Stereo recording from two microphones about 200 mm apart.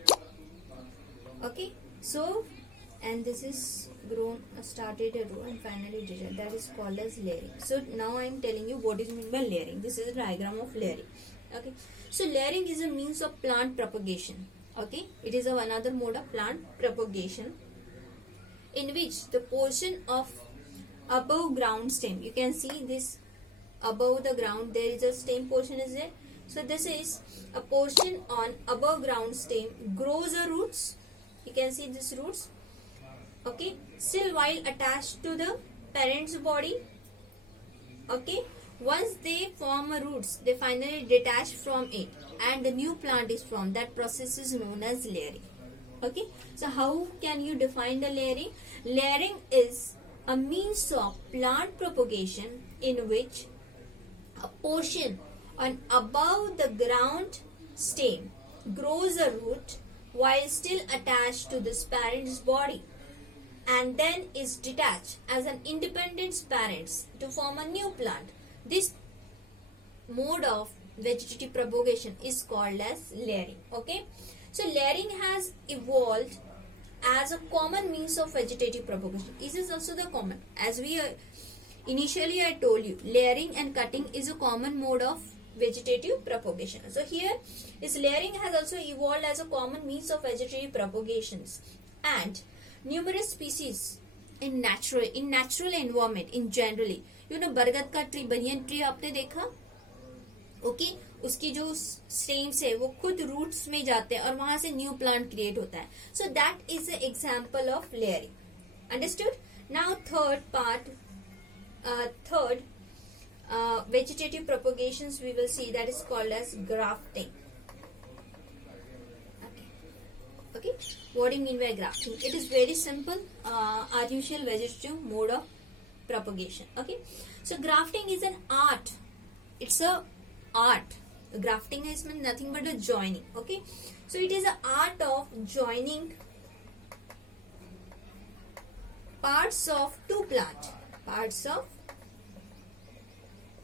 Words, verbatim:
Okay, so and this is grown, started a row and finally did it. That is called as layering. So now I am telling you what is meant by layering. This is a diagram of layering. Okay, so layering is a means of plant propagation. Okay, it is a another mode of plant propagation in which the portion of above ground stem, you can see this above the ground there is a stem portion is there. So this is a portion on above ground stem grows the roots. You can see these roots. Okay, still while attached to the parent's body. Okay, once they form a roots, they finally detach from it and the new plant is formed. That process is known as layering. Okay, so how can you define the layering? Layering is a means of plant propagation in which a portion on above the ground stem grows a root while still attached to this parent's body and then is detached as an independent parent to form a new plant. This mode of vegetative propagation is called as layering. Okay, so layering has evolved as a common means of vegetative propagation. This is also the common, as we uh, initially I told you, layering and cutting is a common mode of vegetative propagation. So here is layering has also evolved as a common means of vegetative propagations, and numerous species in natural in natural environment in generally, you know, बरगद का tree, banyan tree आपने देखा. Okay okay? उसकी जो stems है वो खुद roots में जाते हैं और वहां से न्यू प्लांट क्रिएट होता है. So that is an example of layering. Understood. Now third part, third vegetative propagations we will see, that is called as grafting. Okay, okay. What do you mean by grafting? It is very simple, uh, artificial vegetative mode of propagation. Okay, so grafting is an art. It's a art. Grafting is nothing but a joining. Okay, so it is an art of joining parts of two plants, parts of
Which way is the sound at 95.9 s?
40° right (ahead or behind).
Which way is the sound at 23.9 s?
50° right (ahead or behind).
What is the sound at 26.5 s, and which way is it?
A woman's voice, 50° right (ahead or behind).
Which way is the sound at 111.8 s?
50° right (ahead or behind).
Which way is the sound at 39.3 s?
45° right (ahead or behind).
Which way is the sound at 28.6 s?
50° right (ahead or behind).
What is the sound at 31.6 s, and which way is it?
A woman's voice, 15° right (ahead or behind).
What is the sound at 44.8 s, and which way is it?
A woman's voice, 35° right (ahead or behind).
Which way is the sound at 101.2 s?
15° right (ahead or behind).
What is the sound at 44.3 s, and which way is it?
A woman's voice, 15° right (ahead or behind).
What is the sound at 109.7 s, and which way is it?
A woman's voice, 45° right (ahead or behind).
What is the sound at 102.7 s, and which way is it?
A woman's voice, 35° right (ahead or behind).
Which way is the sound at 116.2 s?
50° right (ahead or behind).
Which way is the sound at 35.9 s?
50° right (ahead or behind).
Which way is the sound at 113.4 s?
45° right (ahead or behind).